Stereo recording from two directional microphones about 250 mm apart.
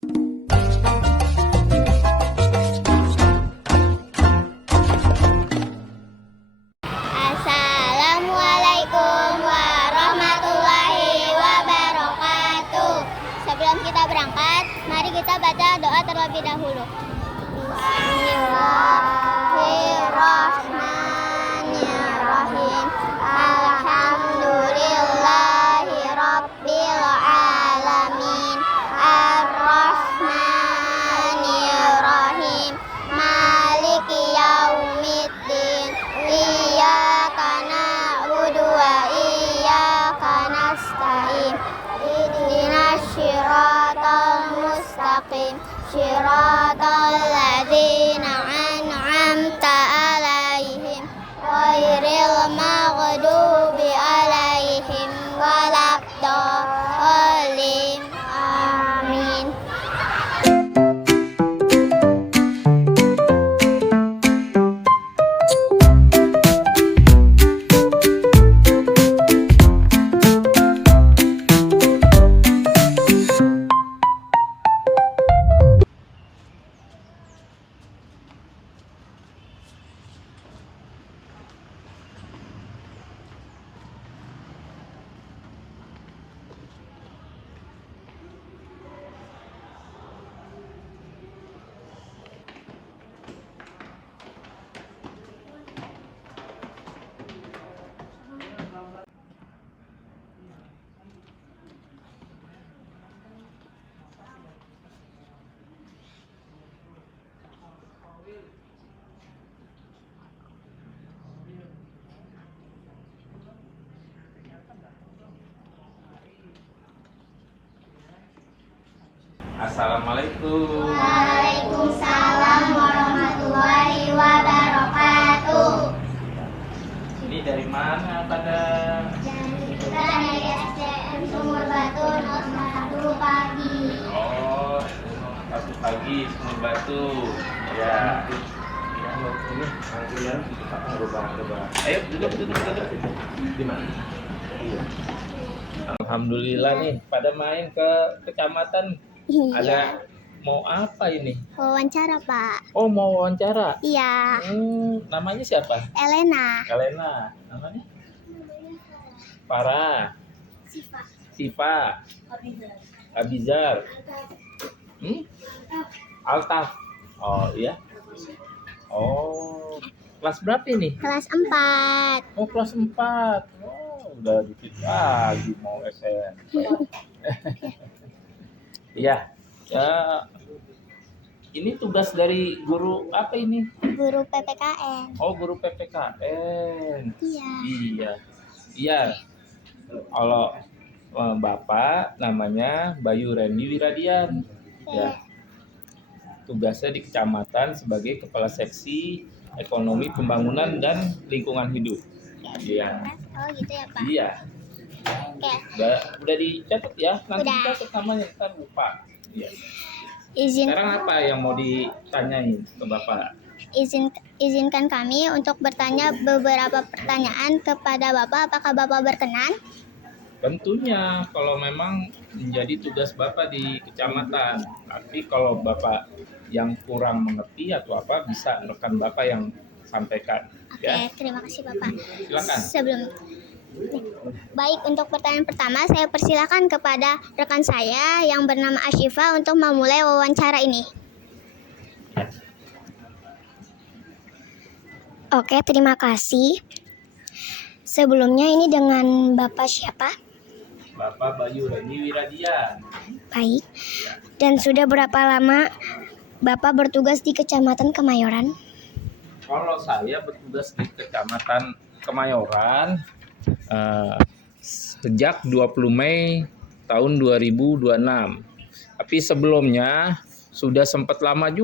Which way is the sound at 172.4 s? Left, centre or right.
Centre.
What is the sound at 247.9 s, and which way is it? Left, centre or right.
A woman's voice, left.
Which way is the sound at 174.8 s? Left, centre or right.
Centre.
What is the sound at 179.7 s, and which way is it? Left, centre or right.
Speech, left.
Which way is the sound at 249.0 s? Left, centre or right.
Left.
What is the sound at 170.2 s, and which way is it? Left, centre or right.
Speech, centre.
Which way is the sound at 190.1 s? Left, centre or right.
Left.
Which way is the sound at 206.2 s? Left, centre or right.
Left.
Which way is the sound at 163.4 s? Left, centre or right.
Left.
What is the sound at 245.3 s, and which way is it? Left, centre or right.
A woman's voice, left.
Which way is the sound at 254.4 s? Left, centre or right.
Left.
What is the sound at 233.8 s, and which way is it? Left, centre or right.
Speech, centre.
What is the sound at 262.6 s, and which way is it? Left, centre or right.
Speech, right.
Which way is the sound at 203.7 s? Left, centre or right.
Left.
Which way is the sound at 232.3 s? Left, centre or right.
Left.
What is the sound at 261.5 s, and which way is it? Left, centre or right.
Speech, centre.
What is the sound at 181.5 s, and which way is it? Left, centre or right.
Speech, left.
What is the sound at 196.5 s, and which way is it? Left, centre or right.
Speech, left.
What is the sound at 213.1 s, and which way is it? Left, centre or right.
A woman's voice, left.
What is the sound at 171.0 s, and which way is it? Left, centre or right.
A child's voice, centre.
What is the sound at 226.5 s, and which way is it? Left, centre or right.
A woman's voice, left.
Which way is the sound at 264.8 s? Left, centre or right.
Left.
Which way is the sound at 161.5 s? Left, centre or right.
Centre.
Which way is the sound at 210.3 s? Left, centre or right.
Left.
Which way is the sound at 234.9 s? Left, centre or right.
Left.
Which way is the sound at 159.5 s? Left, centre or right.
Centre.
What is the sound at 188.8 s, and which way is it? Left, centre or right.
Speech, left.